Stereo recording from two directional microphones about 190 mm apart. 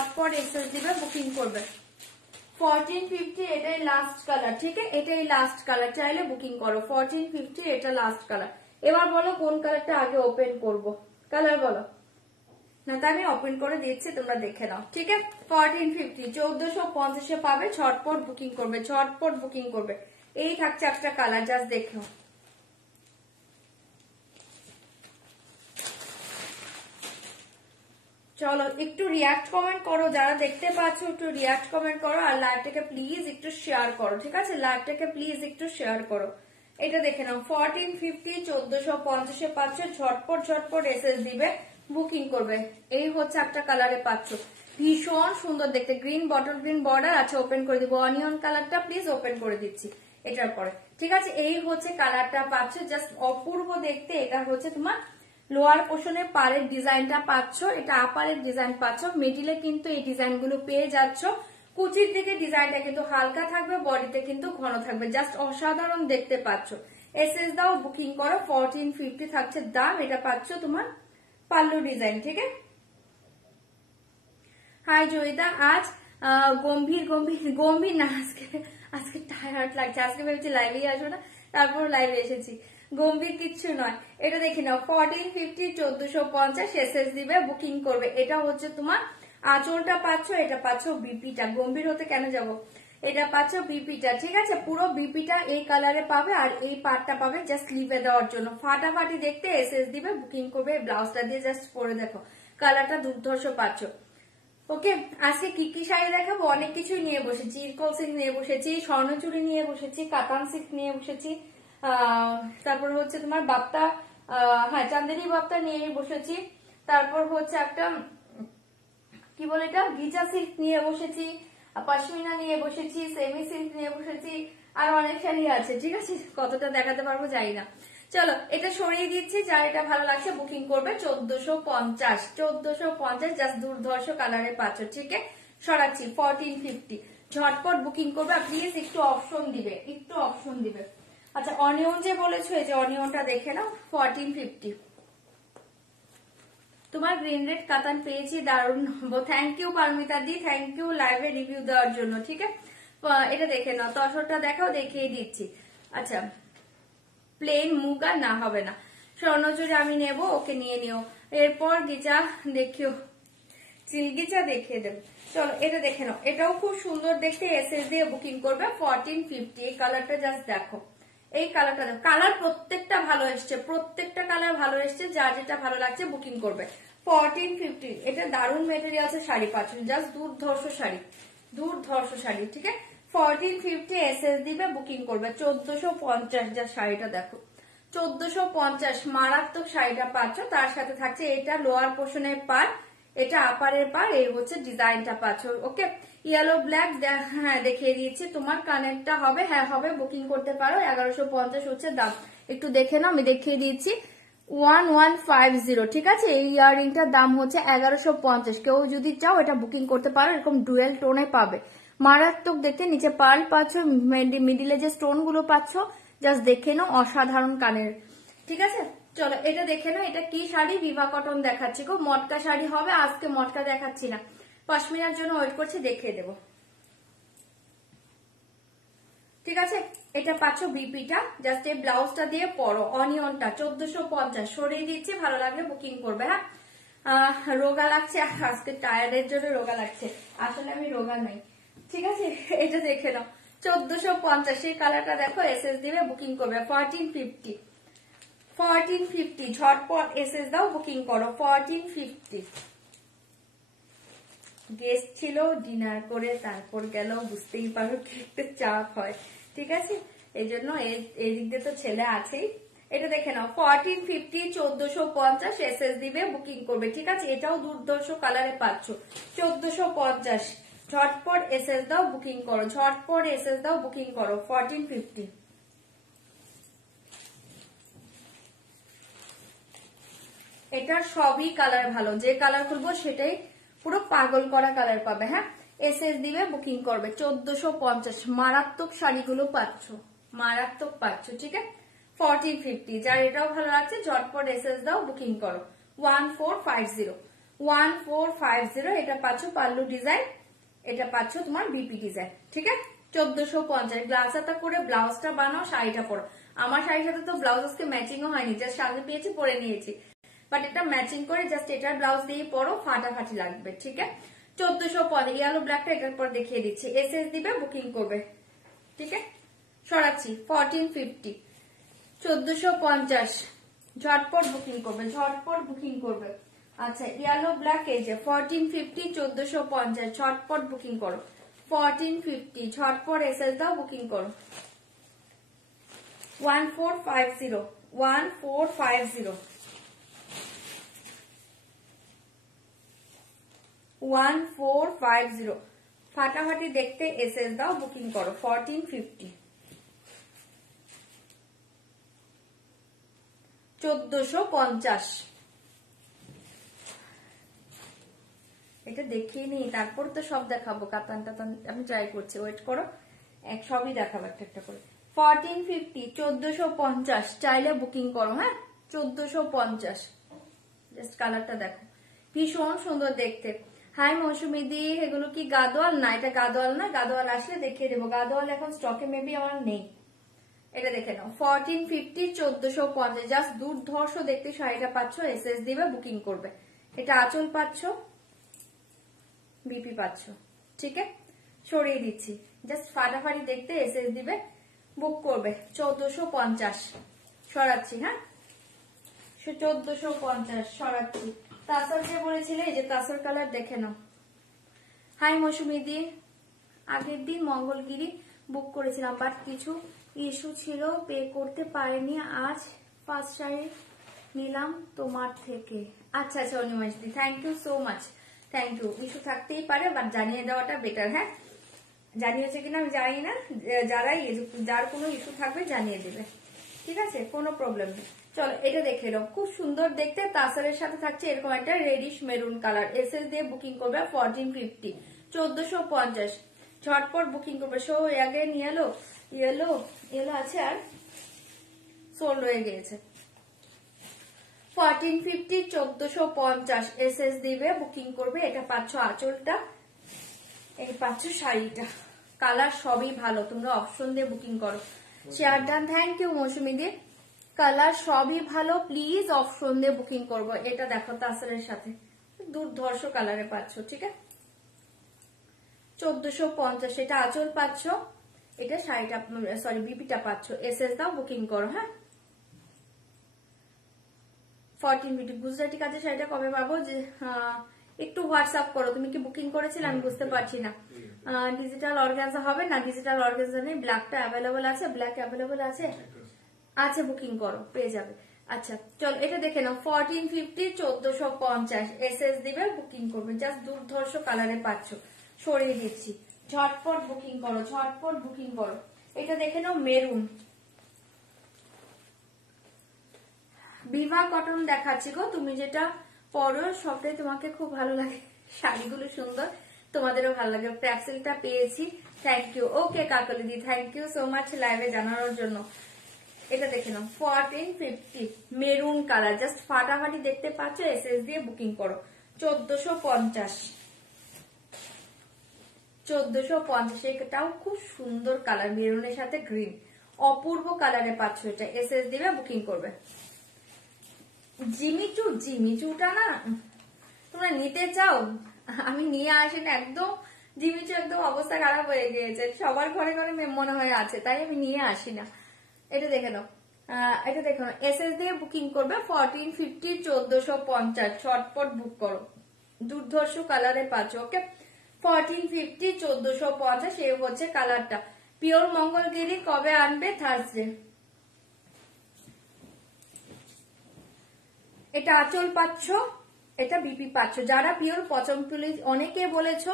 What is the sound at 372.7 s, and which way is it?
A woman's voice, 10° left (ahead or behind).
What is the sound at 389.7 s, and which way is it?
A woman's voice, 15° left (ahead or behind).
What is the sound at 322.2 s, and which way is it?
A woman's voice, 10° left (ahead or behind).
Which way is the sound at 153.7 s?
10° left (ahead or behind).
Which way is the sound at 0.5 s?
10° left (ahead or behind).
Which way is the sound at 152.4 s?
10° left (ahead or behind).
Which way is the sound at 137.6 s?
15° left (ahead or behind).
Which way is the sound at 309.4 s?
10° left (ahead or behind).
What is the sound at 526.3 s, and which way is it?
A woman's voice, 15° left (ahead or behind).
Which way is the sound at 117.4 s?
10° left (ahead or behind).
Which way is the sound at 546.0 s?
15° left (ahead or behind).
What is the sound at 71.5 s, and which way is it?
A woman's voice, 10° left (ahead or behind).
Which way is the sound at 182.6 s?
15° left (ahead or behind).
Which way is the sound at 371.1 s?
10° left (ahead or behind).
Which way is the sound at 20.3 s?
10° left (ahead or behind).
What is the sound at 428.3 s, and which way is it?
A woman's voice, 10° left (ahead or behind).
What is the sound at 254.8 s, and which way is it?
A woman's voice, 10° left (ahead or behind).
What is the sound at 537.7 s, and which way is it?
A woman's voice, 15° left (ahead or behind).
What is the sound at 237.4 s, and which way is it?
A woman's voice, 10° left (ahead or behind).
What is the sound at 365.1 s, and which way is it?
A woman's voice, 10° left (ahead or behind).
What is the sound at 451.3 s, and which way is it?
A woman's voice, 15° left (ahead or behind).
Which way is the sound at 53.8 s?
10° left (ahead or behind).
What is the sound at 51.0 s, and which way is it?
A woman's voice, 10° left (ahead or behind).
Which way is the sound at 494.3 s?
10° left (ahead or behind).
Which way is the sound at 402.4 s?
10° left (ahead or behind).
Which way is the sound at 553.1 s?
10° left (ahead or behind).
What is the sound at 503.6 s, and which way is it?
A woman's voice, 10° left (ahead or behind).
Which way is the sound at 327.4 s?
10° left (ahead or behind).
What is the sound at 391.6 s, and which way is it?
A woman's voice, 10° left (ahead or behind).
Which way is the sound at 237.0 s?
15° left (ahead or behind).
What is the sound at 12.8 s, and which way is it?
A woman's voice, 10° left (ahead or behind).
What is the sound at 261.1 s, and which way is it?
A woman's voice, 15° left (ahead or behind).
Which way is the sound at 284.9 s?
15° left (ahead or behind).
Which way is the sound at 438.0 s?
10° left (ahead or behind).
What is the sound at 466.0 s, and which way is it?
A woman's voice, 15° left (ahead or behind).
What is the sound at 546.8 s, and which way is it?
A woman's voice, 10° left (ahead or behind).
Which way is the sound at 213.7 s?
15° left (ahead or behind).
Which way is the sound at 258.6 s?
10° left (ahead or behind).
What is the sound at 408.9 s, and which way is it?
A woman's voice, 10° left (ahead or behind).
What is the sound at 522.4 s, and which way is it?
A woman's voice, 10° left (ahead or behind).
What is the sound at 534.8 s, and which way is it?
A woman's voice, 15° left (ahead or behind).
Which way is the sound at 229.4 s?
10° left (ahead or behind).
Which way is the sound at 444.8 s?
10° left (ahead or behind).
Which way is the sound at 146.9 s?
10° left (ahead or behind).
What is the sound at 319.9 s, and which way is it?
A woman's voice, 15° left (ahead or behind).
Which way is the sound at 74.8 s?
10° left (ahead or behind).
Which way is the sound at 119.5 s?
10° left (ahead or behind).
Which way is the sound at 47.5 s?
15° left (ahead or behind).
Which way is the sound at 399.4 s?
10° left (ahead or behind).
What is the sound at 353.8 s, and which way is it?
A woman's voice, 15° left (ahead or behind).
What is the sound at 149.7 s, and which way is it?
A woman's voice, 10° left (ahead or behind).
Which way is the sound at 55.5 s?
10° left (ahead or behind).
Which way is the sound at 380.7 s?
10° left (ahead or behind).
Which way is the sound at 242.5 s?
10° left (ahead or behind).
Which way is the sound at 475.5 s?
15° left (ahead or behind).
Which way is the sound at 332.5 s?
15° left (ahead or behind).